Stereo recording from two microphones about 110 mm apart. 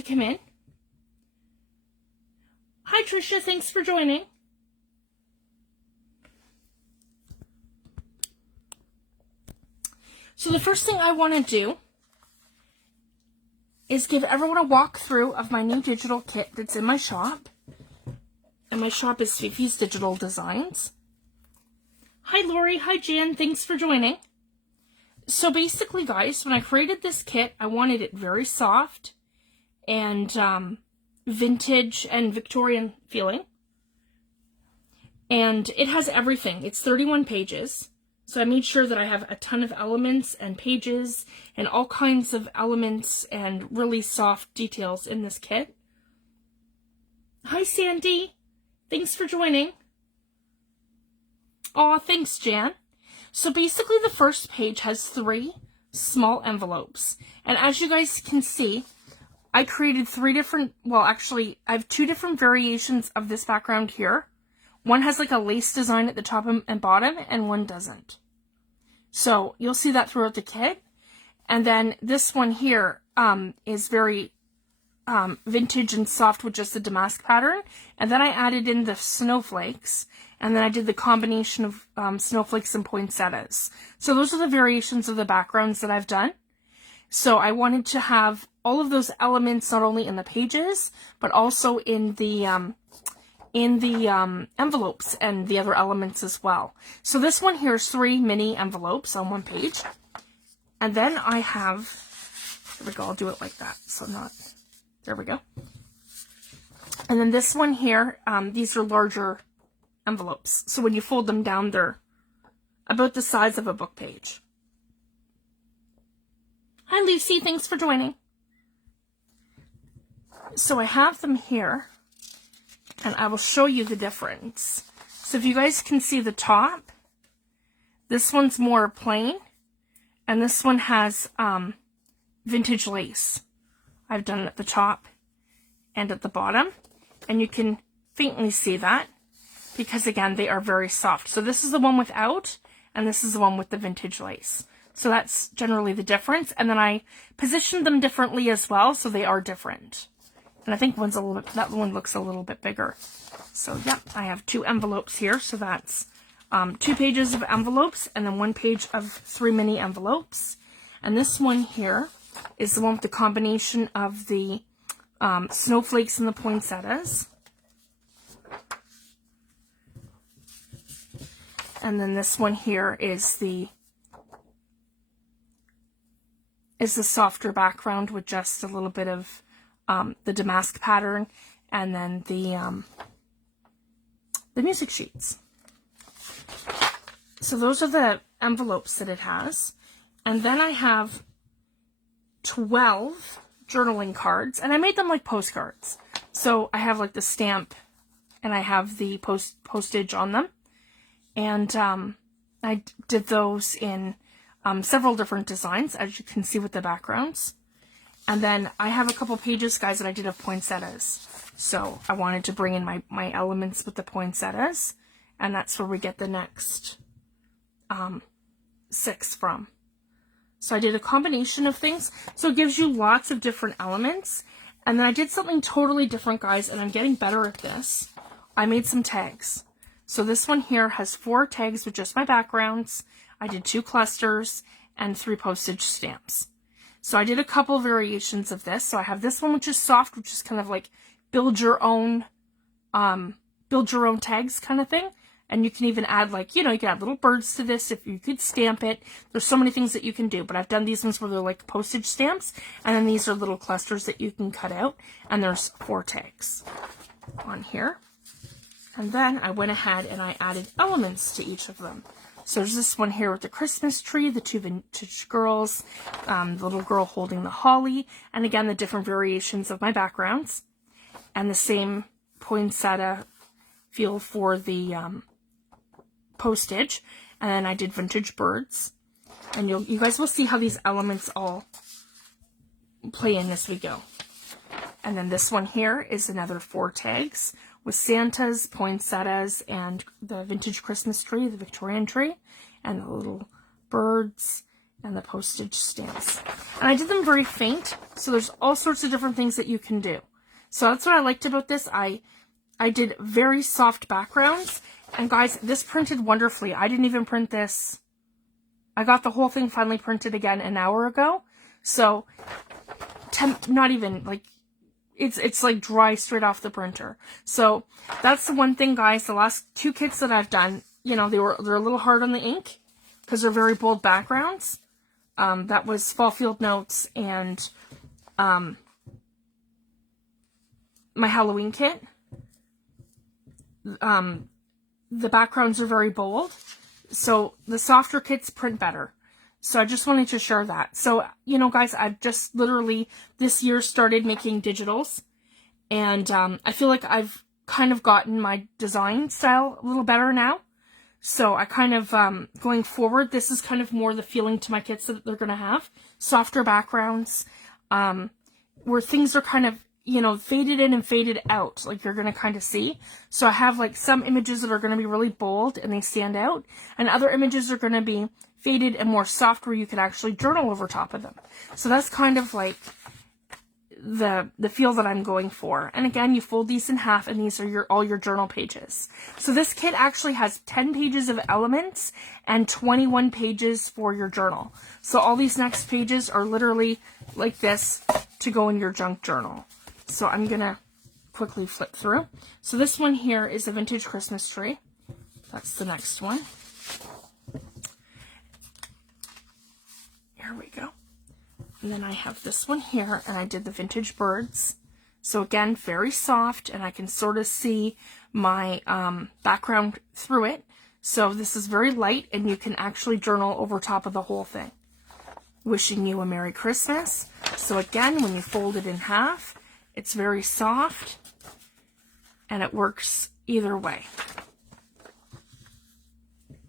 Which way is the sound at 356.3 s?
35° left (ahead or behind).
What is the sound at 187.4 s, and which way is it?
A woman's voice, 35° left (ahead or behind).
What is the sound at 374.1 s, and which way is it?
A woman's voice, 25° left (ahead or behind).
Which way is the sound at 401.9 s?
50° left (ahead or behind).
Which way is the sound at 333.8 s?
30° left (ahead or behind).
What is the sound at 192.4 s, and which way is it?
Speech, 35° left (ahead or behind).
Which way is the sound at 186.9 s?
Centre (ahead or behind).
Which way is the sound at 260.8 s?
40° left (ahead or behind).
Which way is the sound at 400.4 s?
15° left (ahead or behind).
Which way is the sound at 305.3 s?
20° left (ahead or behind).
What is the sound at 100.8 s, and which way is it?
Speech, 30° left (ahead or behind).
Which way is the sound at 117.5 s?
30° left (ahead or behind).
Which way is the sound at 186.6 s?
20° left (ahead or behind).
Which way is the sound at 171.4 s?
35° left (ahead or behind).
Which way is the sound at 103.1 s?
25° left (ahead or behind).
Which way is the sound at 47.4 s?
90° left.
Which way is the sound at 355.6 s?
50° left (ahead or behind).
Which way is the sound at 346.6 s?
35° left (ahead or behind).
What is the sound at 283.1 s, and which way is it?
Speech, 45° left (ahead or behind).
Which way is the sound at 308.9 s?
25° left (ahead or behind).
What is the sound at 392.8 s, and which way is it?
Speech, 60° left (ahead or behind).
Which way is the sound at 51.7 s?
55° left (ahead or behind).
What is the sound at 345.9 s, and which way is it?
A woman's voice, 45° left (ahead or behind).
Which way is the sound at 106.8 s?
40° left (ahead or behind).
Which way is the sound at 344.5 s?
55° left (ahead or behind).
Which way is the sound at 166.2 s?
30° left (ahead or behind).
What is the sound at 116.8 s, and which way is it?
A woman's voice, 65° left (ahead or behind).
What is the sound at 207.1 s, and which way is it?
A woman's voice, 40° left (ahead or behind).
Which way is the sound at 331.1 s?
30° left (ahead or behind).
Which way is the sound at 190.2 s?
45° left (ahead or behind).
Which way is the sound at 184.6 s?
30° left (ahead or behind).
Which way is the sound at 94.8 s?
30° left (ahead or behind).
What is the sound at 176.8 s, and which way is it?
A woman's voice, 25° left (ahead or behind).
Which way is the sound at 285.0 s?
25° left (ahead or behind).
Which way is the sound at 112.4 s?
30° left (ahead or behind).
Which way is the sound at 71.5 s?
30° left (ahead or behind).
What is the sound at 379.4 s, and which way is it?
A woman's voice, 20° left (ahead or behind).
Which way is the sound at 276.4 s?
30° left (ahead or behind).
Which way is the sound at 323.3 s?
30° left (ahead or behind).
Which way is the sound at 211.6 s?
25° left (ahead or behind).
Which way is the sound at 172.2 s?
20° left (ahead or behind).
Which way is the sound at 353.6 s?
60° left (ahead or behind).